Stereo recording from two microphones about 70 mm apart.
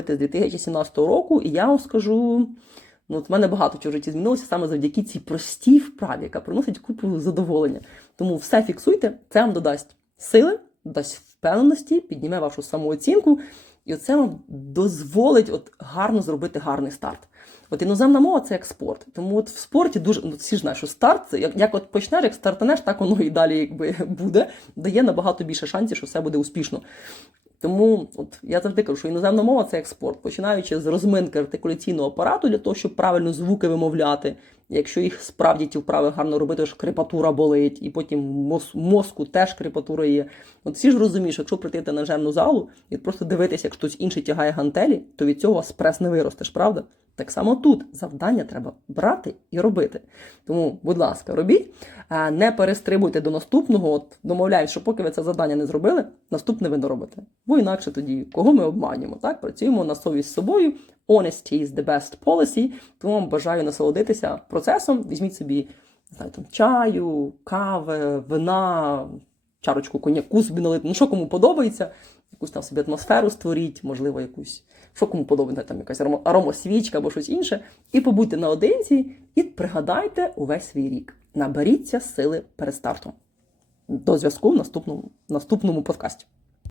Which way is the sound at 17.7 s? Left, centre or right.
Left.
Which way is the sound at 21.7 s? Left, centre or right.
Left.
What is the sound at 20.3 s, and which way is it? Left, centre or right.
Speech, left.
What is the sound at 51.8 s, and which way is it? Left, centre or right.
Speech, left.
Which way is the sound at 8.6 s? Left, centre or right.
Left.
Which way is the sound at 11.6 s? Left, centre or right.
Left.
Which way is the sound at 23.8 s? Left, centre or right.
Left.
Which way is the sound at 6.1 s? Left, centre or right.
Left.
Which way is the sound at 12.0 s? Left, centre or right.
Left.